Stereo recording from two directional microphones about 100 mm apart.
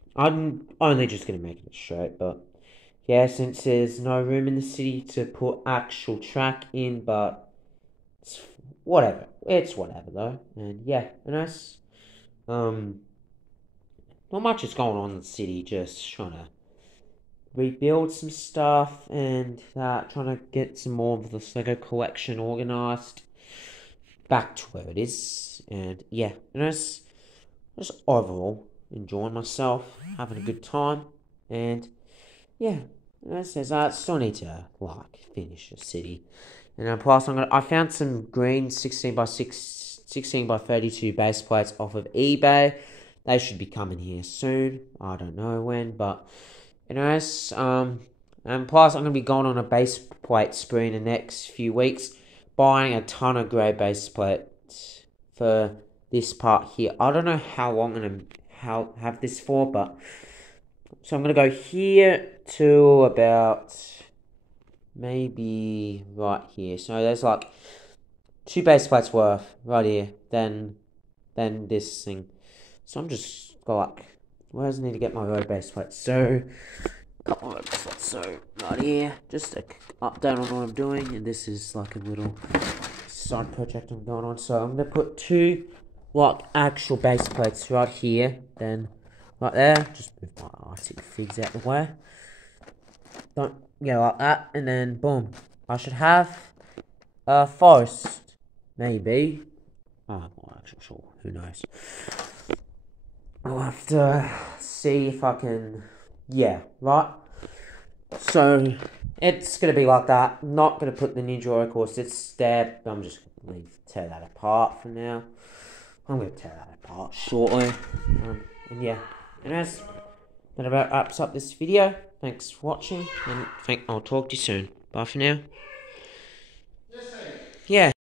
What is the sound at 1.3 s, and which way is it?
Speech, 5° left (ahead or behind).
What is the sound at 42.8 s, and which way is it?
Speech, 25° left (ahead or behind).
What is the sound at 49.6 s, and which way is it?
Speech, 25° left (ahead or behind).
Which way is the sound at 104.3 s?
15° right (ahead or behind).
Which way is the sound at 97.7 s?
40° right (ahead or behind).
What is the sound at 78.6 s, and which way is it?
Speech, 15° right (ahead or behind).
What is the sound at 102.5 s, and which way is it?
Arrow, 55° left (ahead or behind).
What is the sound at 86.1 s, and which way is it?
Speech, 75° right (ahead or behind).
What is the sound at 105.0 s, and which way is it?
A man's voice, 15° right (ahead or behind).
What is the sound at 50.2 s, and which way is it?
Speech, 10° left (ahead or behind).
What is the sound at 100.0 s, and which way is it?
Speech, 65° right (ahead or behind).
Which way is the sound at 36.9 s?
10° left (ahead or behind).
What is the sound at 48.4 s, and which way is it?
Speech, 10° left (ahead or behind).